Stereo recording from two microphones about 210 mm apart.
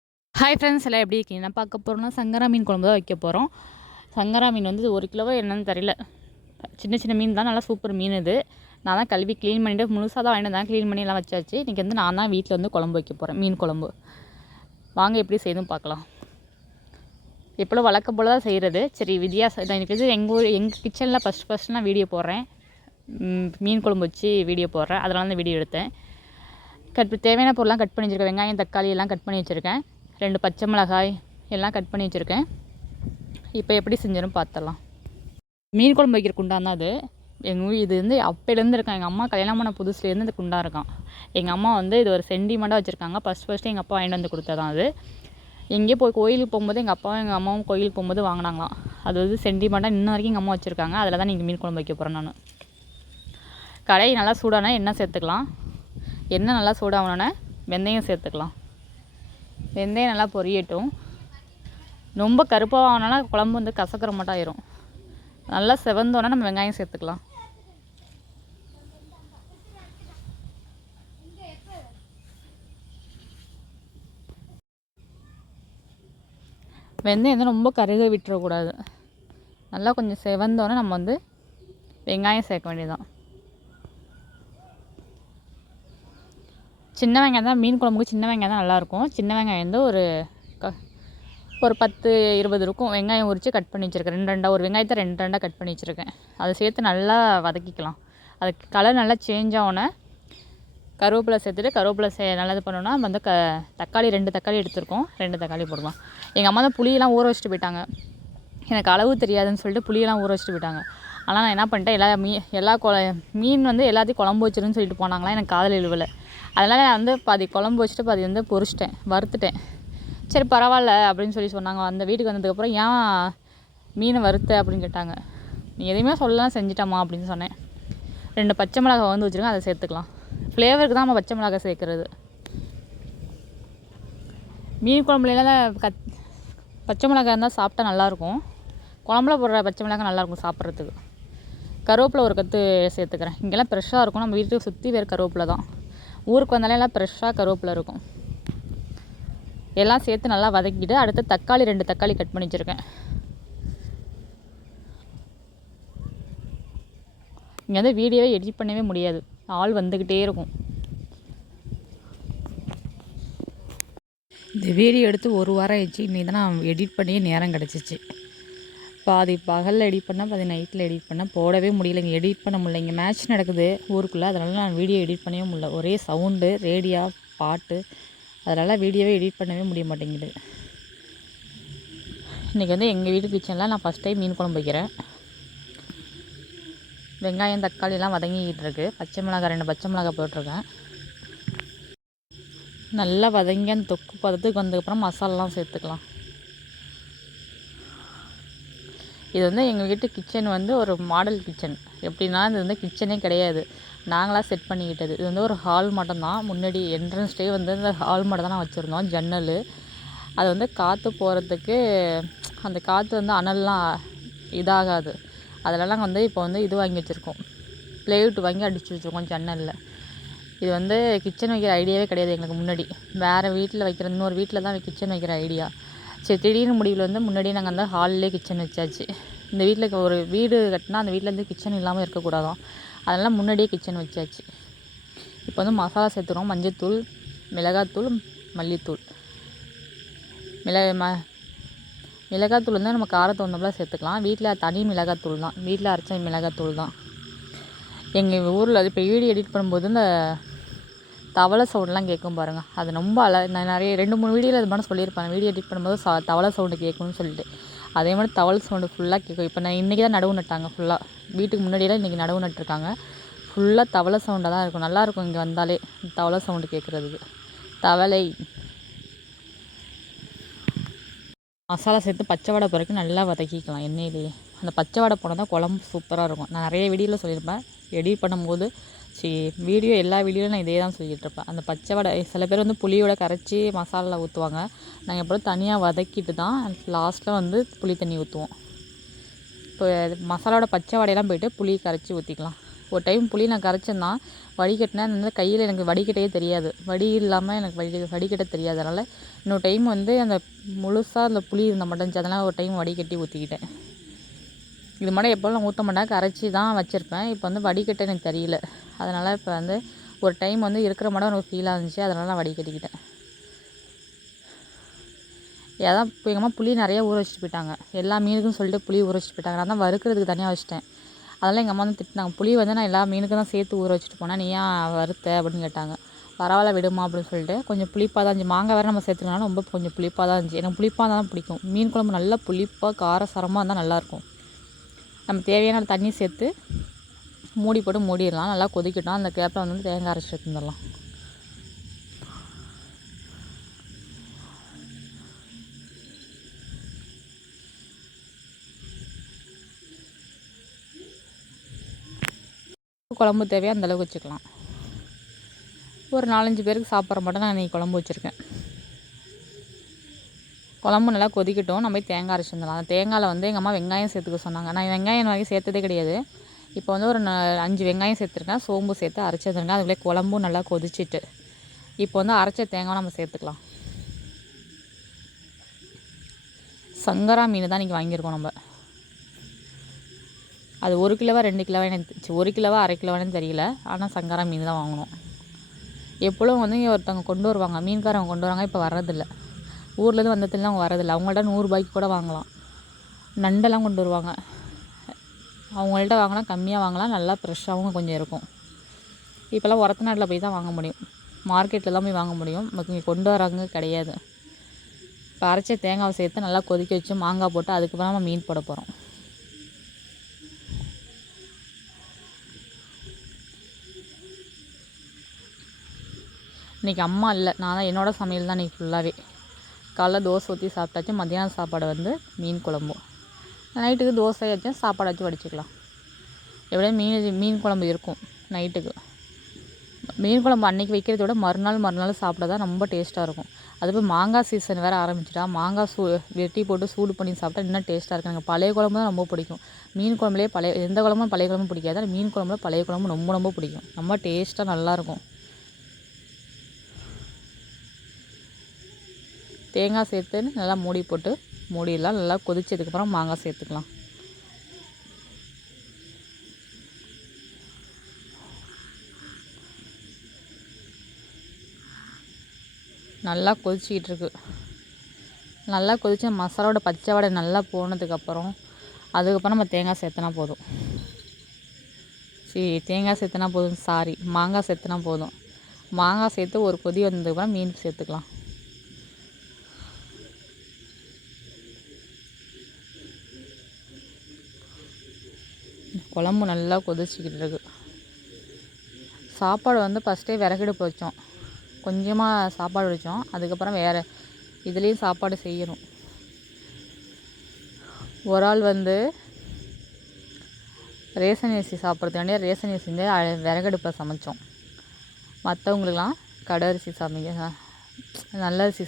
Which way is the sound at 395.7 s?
20° left (ahead or behind).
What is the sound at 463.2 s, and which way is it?
Speech, 20° left (ahead or behind).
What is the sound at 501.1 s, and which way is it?
Speech, 15° left (ahead or behind).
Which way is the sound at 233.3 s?
10° left (ahead or behind).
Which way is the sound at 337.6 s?
25° left (ahead or behind).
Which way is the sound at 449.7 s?
25° left (ahead or behind).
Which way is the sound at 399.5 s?
30° left (ahead or behind).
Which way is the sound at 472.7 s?
25° left (ahead or behind).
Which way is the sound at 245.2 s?
5° right (ahead or behind).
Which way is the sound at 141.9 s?
20° left (ahead or behind).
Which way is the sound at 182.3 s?
25° left (ahead or behind).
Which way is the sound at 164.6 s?
45° left (ahead or behind).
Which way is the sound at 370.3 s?
25° left (ahead or behind).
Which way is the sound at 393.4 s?
30° left (ahead or behind).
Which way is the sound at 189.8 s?
20° left (ahead or behind).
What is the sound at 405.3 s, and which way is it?
Speech, 30° left (ahead or behind).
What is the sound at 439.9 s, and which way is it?
Speech, 20° left (ahead or behind).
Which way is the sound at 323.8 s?
20° left (ahead or behind).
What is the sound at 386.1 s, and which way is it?
Speech, 25° left (ahead or behind).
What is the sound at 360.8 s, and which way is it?
Speech, 20° left (ahead or behind).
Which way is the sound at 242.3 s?
20° left (ahead or behind).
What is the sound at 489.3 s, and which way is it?
Speech, 20° left (ahead or behind).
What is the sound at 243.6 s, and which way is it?
Speech, 15° left (ahead or behind).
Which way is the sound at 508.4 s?
15° left (ahead or behind).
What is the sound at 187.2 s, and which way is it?
Speech, 15° left (ahead or behind).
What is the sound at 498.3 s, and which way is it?
Speech, 15° left (ahead or behind).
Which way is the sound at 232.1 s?
Centre (ahead or behind).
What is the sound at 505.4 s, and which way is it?
Speech, 15° left (ahead or behind).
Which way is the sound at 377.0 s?
25° left (ahead or behind).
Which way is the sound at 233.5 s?
20° left (ahead or behind).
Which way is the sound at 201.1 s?
20° left (ahead or behind).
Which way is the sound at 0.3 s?
50° left (ahead or behind).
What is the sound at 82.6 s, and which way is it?
A woman's voice, 5° left (ahead or behind).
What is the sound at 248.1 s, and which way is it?
Speech, 25° left (ahead or behind).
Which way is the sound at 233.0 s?
20° left (ahead or behind).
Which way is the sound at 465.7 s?
20° left (ahead or behind).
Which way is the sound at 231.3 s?
15° left (ahead or behind).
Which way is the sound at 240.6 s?
20° left (ahead or behind).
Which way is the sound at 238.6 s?
20° left (ahead or behind).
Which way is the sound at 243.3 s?
5° right (ahead or behind).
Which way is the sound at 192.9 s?
30° left (ahead or behind).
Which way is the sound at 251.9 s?
15° left (ahead or behind).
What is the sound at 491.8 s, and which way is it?
Speech, 15° left (ahead or behind).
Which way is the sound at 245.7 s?
15° left (ahead or behind).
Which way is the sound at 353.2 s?
25° left (ahead or behind).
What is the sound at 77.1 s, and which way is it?
A woman's voice, 25° left (ahead or behind).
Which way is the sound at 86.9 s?
15° left (ahead or behind).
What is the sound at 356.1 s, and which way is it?
Speech, 20° left (ahead or behind).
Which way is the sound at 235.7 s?
20° left (ahead or behind).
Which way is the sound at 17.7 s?
15° left (ahead or behind).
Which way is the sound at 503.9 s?
Centre (ahead or behind).